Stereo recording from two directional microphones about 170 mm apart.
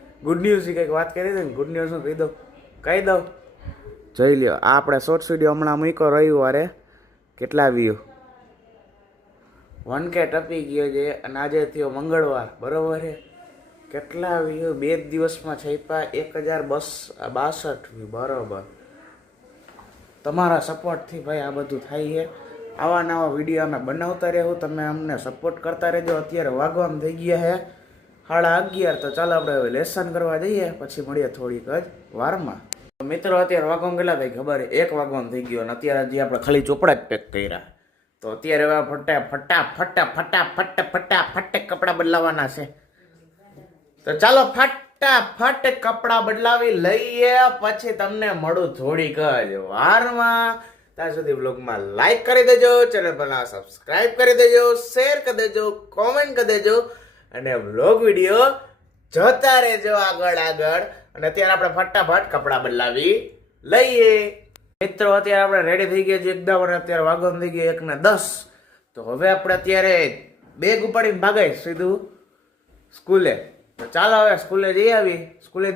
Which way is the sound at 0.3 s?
10° left (ahead or behind).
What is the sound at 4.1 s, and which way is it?
Speech, 25° right (ahead or behind).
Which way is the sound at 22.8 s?
10° left (ahead or behind).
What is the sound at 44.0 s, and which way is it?
A man's voice, 10° left (ahead or behind).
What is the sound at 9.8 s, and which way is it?
Speech, 5° left (ahead or behind).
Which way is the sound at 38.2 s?
10° left (ahead or behind).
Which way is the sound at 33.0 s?
10° left (ahead or behind).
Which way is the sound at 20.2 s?
5° left (ahead or behind).